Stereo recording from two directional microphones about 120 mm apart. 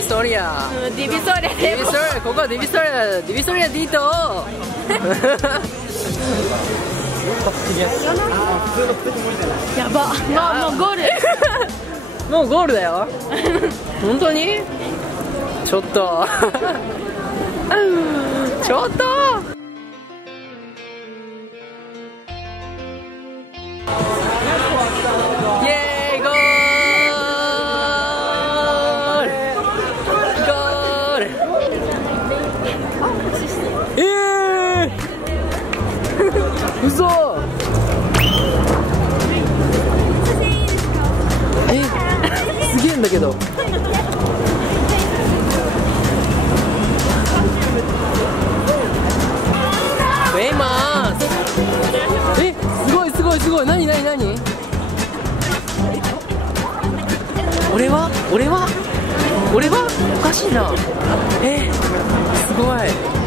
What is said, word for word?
Divisoria. Uh, Divisoria. Divisoria. ここは Divisoria. Divisoria dito. やば。もうもうゴール。もうゴールだよ。本当に？ちょっと。ちょっと。嘘。え、すげえんだけど。フェイマス。え、すごいすごいすごい。なになになに。俺は俺は俺はおかしいな。え、すごい。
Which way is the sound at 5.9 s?
Centre (ahead or behind).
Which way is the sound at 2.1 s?
15° left (ahead or behind).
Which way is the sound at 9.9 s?
Centre (ahead or behind).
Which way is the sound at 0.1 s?
20° left (ahead or behind).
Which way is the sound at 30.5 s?
15° left (ahead or behind).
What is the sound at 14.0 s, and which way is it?
Speech, 10° left (ahead or behind).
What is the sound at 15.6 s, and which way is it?
Speech, 15° left (ahead or behind).